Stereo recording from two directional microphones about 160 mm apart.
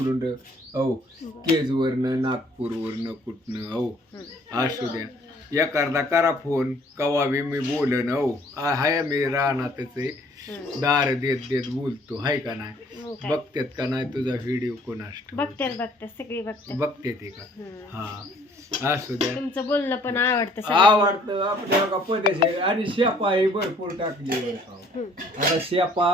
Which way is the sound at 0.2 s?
25° right (ahead or behind).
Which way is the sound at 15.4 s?
10° left (ahead or behind).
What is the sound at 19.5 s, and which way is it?
Speech, 10° left (ahead or behind).